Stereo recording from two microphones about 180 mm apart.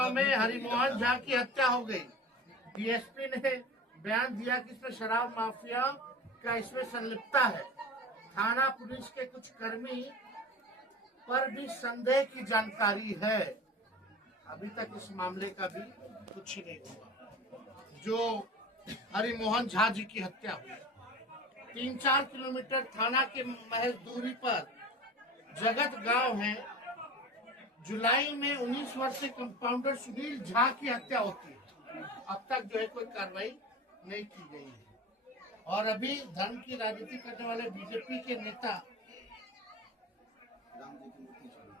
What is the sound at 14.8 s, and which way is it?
A man's voice, 15° left (ahead or behind).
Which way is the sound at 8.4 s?
15° left (ahead or behind).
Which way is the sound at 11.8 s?
15° left (ahead or behind).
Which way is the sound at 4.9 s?
10° left (ahead or behind).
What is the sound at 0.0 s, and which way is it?
A man's voice, 5° right (ahead or behind).